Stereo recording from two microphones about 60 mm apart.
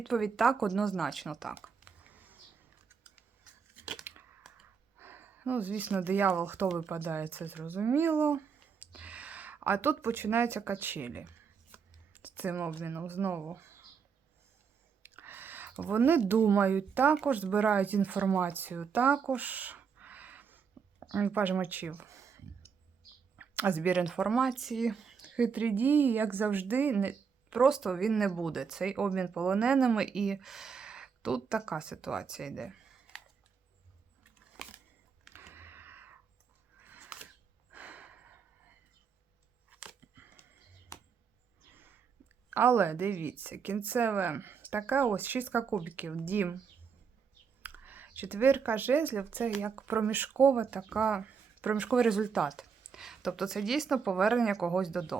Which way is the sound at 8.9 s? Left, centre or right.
Right.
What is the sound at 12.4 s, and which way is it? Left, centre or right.
Speech, right.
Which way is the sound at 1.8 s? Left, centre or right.
Right.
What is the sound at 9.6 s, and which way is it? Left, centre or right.
Speech, right.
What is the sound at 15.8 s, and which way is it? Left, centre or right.
Speech, right.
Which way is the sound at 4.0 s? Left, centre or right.
Right.